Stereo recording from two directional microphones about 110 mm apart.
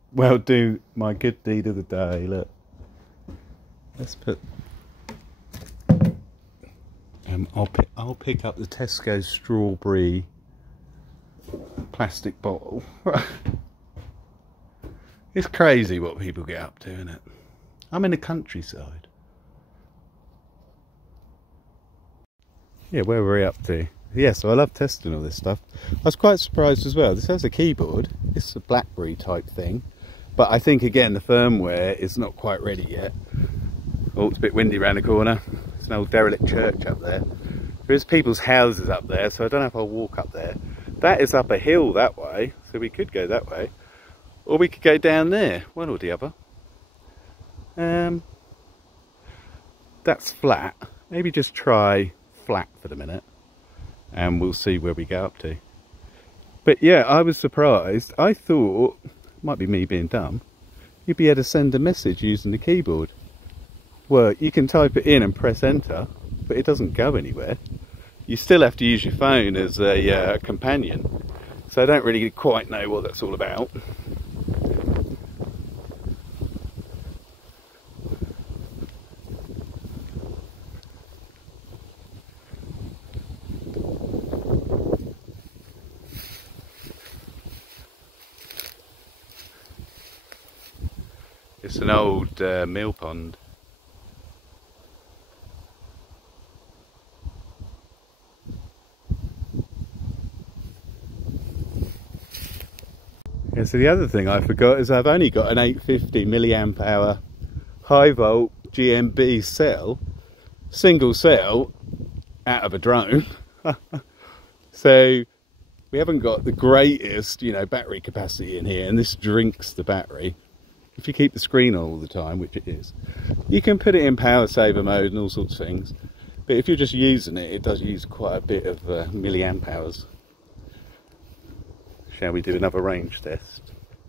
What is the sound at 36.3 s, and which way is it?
Speech, 30° left (ahead or behind).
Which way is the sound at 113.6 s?
30° left (ahead or behind).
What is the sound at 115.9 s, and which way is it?
Speech, 40° left (ahead or behind).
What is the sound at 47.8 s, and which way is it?
Speech, 20° left (ahead or behind).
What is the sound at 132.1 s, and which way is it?
Speech, 30° left (ahead or behind).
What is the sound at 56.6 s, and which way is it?
Speech, 15° left (ahead or behind).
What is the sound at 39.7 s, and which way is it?
Speech, 35° left (ahead or behind).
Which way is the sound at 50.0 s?
15° left (ahead or behind).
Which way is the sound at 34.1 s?
20° left (ahead or behind).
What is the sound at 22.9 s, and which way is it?
Speech, 25° left (ahead or behind).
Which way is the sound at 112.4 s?
40° left (ahead or behind).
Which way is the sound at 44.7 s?
5° left (ahead or behind).